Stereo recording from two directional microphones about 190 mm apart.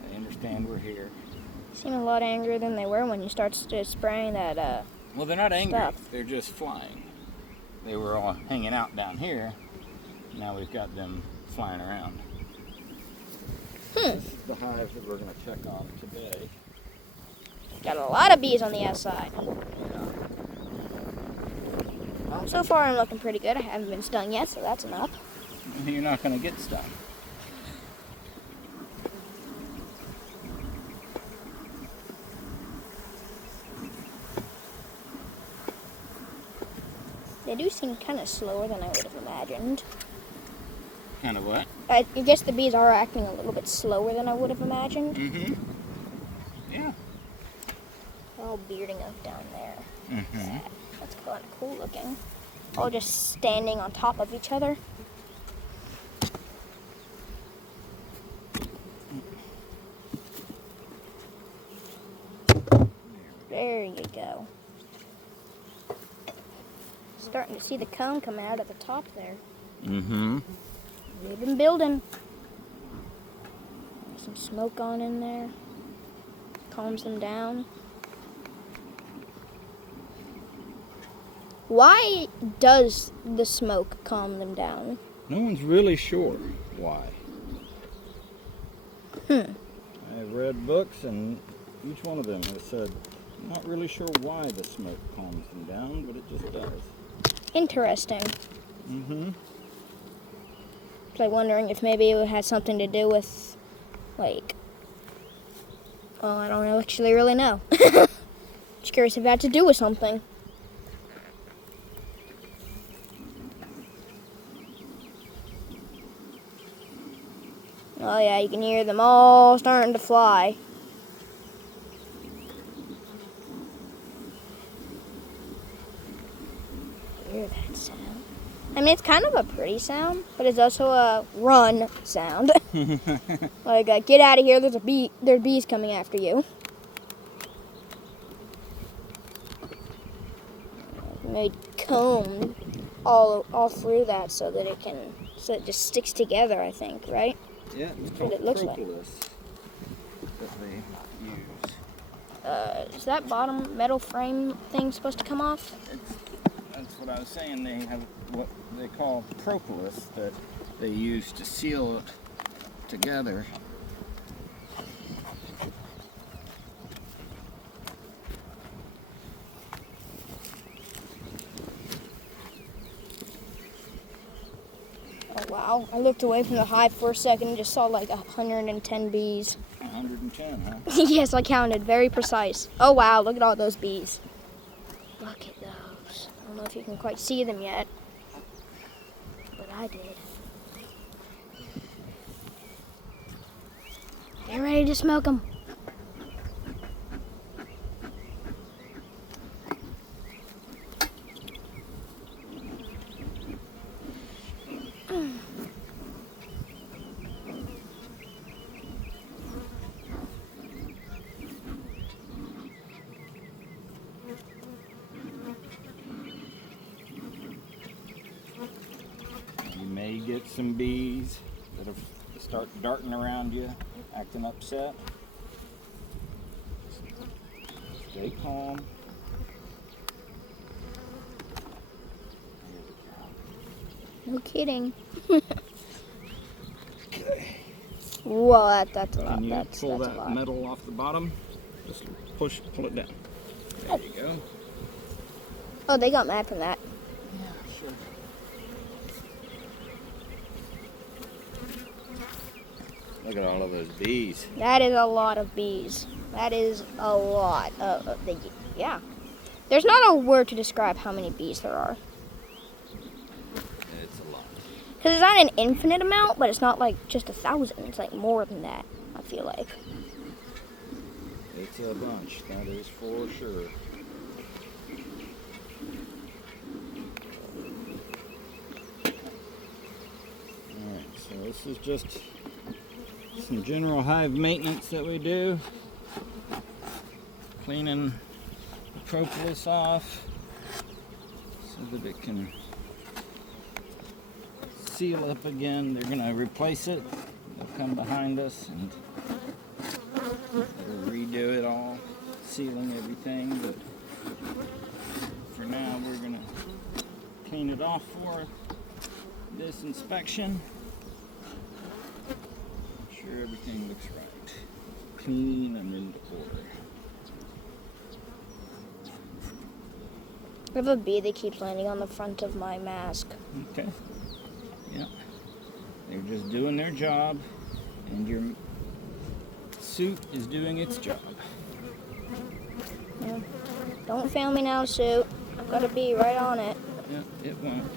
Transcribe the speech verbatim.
They understand we're here. Seem a lot angrier than they were when you started spraying that uh Well, they're not angry. Stuff. They're just flying. They were all hanging out down here. Now we've got them flying around. Hmm. This is the hive that we're going to check on today. Got a lot of bees on the outside. Yeah. Well, so far I'm looking pretty good. I haven't been stung yet, so that's enough. You're not going to get stung. They do seem kind of slower than I would have imagined. Kind of what? I guess the bees are acting a little bit slower than I would have imagined. Mm-hmm. Yeah. They're all bearding up down there. Mm-hmm. That's kind of cool looking. All just standing on top of each other. There you go. Starting to see the cone coming out at the top there. Mm-hmm. They've been building. There's some smoke on in there. Calms them down. Why does the smoke calm them down? No one's really sure why. Hmm. I've read books and each one of them has said, not really sure why the smoke calms them down, but it just does. Interesting. Mm-hmm. It's like wondering if maybe it had something to do with, like, well, I don't actually really know. Just curious if it had to do with something. Oh yeah, you can hear them all starting to fly. Hear that sound? I mean, it's kind of a pretty sound, but it's also a run sound. Like, uh, get out of here! There's a bee. There's bees coming after you. Made comb all all through that so that it can so it just sticks together. I think, right? Yeah, it's called it looks propolis like. That they use. Uh, is that bottom metal frame thing supposed to come off? It's, that's what I was saying. They have what they call propolis that they use to seal it together. Oh wow, I looked away from the hive for a second and just saw like one hundred ten bees. one hundred ten, huh? Yes, I counted. Very precise. Oh wow, look at all those bees. Look at those. I don't know if you can quite see them yet. But I did. Get ready to smoke them. You get some bees that'll start darting around you, acting upset. Stay calm. No kidding. Okay. Whoa, that, that's a lot. And you that's, pull that's that a lot. metal off the bottom. Just push, pull it down. There oh. you go. Oh, they got mad from that. Yeah, sure. Look at all of those bees. That is a lot of bees. That is a lot of, of the, yeah. There's not a word to describe how many bees there are. It's a lot. Because it's not an infinite amount, but it's not like just a thousand. It's like more than that, I feel like. It's a bunch, that is for sure. Alright, so this is just some general hive maintenance that we do. Cleaning the propolis off so that it can seal up again. They're going to replace it. They'll come behind us and we'll redo it all, sealing everything. But for now, we're going to clean it off for this inspection. Sure everything looks right, clean and in order. I have a bee that keeps landing on the front of my mask. Okay. Yeah. They're just doing their job, and your suit is doing its job. Yeah. Don't fail me now, suit. I've got a bee right on it. Yeah, it won't.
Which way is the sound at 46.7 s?
50° left (ahead or behind).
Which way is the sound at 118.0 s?
10° left (ahead or behind).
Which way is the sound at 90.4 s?
40° left (ahead or behind).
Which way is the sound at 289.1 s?
60° left (ahead or behind).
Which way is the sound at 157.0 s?
60° left (ahead or behind).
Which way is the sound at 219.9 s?
45° left (ahead or behind).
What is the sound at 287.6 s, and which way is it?
Bee, 75° left (ahead or behind).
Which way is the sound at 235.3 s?
25° left (ahead or behind).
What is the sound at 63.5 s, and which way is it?
Door, 15° left (ahead or behind).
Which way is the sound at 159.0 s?
60° left (ahead or behind).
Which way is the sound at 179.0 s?
15° left (ahead or behind).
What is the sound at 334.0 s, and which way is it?
Speech, 5° left (ahead or behind).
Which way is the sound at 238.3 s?
20° left (ahead or behind).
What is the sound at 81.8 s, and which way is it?
A woman's voice, 25° left (ahead or behind).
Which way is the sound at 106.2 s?
55° left (ahead or behind).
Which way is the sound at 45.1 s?
45° left (ahead or behind).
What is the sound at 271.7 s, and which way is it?
Speech, 40° left (ahead or behind).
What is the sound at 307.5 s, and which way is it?
Speech, 50° left (ahead or behind).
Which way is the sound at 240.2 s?
30° left (ahead or behind).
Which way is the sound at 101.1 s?
35° left (ahead or behind).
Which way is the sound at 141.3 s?
20° left (ahead or behind).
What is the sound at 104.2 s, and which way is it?
Insect, 55° left (ahead or behind).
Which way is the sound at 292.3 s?
65° left (ahead or behind).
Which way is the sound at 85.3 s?
45° left (ahead or behind).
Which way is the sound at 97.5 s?
35° left (ahead or behind).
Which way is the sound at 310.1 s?
55° left (ahead or behind).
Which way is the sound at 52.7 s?
5° left (ahead or behind).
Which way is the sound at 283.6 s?
40° left (ahead or behind).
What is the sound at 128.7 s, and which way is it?
Speech, 15° left (ahead or behind).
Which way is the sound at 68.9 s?
30° right (ahead or behind).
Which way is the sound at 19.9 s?
Centre (ahead or behind).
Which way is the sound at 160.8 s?
70° left (ahead or behind).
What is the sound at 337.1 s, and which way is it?
Bee, 65° left (ahead or behind).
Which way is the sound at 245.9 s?
15° left (ahead or behind).